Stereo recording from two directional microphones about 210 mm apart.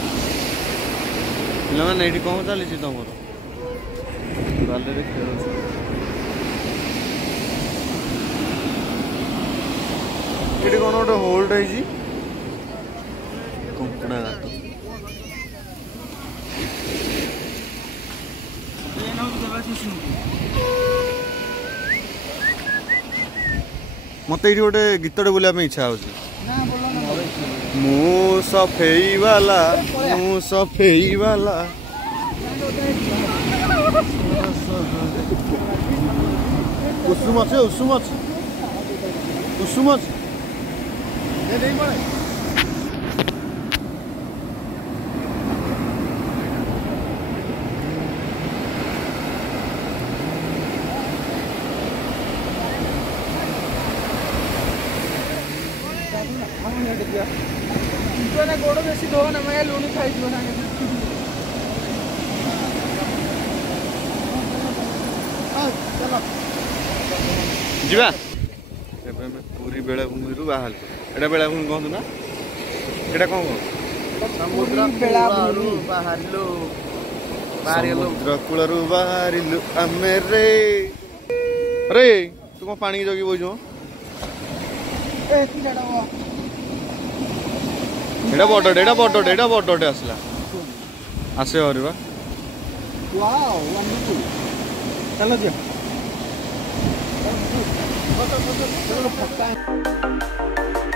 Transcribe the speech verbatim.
ପିଲାମାନେ ଏଇଠି କ'ଣ ଚାଲିଛି ତମର? ବାଲିରେ ଖେଳୁଛି। ଏଇଠି କ'ଣ ଗୋଟେ ହୋଲ୍ଡ ହେଇଛି କଙ୍କଡ଼ା ଗାତ। ମତେ ଏଇଠି ଗୋଟେ ଗୀତଟେ ବୋଲିବା ପାଇଁ ଇଚ୍ଛା ହଉଛି। ମୁଁ ସଫେଇ ବାଲା ମୁଁ ସଫେଇ ବାଲା ଉଷୁମ ଅଛି ଉଷୁମ ଅଛି ଉଷୁମ ଅଛି। गोड़ बेसी धो ना मैं लुणी खाई ना जीवा एबे मैं पूरी बेलाभूमि रु बाहर एटा बेलाभूमि कहतु ना एटा कोन को समुद्र बेलाभूमि बाहरलो बाहरलो समुद्र कूलरु बाहरलो आमे रे रे तू को पानी जगी बोइजो ए की जाडा वो एटा बडड एटा बडड एटा बडड आसला आसे हरिबा वाओ वंडरफुल चलो जी फोटो फोटो फोटो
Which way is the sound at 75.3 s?
20° right (ahead or behind).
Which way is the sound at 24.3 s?
15° left (ahead or behind).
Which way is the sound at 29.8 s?
30° left (ahead or behind).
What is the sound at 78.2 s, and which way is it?
Speech, 20° left (ahead or behind).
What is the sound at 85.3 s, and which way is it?
Speech, 35° right (ahead or behind).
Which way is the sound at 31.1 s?
10° left (ahead or behind).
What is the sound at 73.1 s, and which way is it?
Speech, 5° left (ahead or behind).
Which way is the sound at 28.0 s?
15° left (ahead or behind).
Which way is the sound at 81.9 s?
5° left (ahead or behind).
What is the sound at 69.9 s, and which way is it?
Speech, centre (ahead or behind).